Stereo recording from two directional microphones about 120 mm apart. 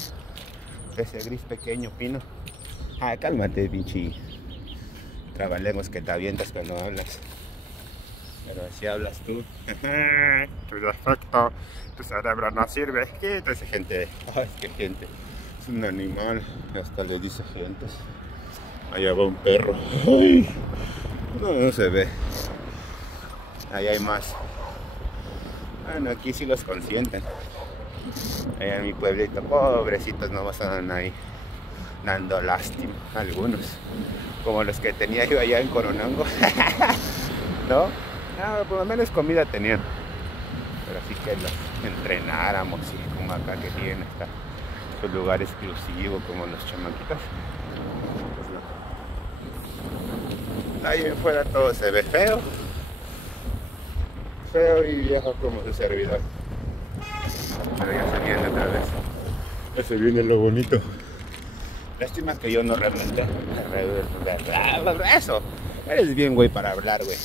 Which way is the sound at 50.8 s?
25° left (ahead or behind).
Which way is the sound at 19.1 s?
55° left (ahead or behind).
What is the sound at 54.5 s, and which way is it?
Speech, 25° left (ahead or behind).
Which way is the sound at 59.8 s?
65° left (ahead or behind).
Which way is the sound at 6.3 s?
50° left (ahead or behind).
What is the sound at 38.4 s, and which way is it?
Speech, 20° left (ahead or behind).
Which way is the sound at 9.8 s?
90° left.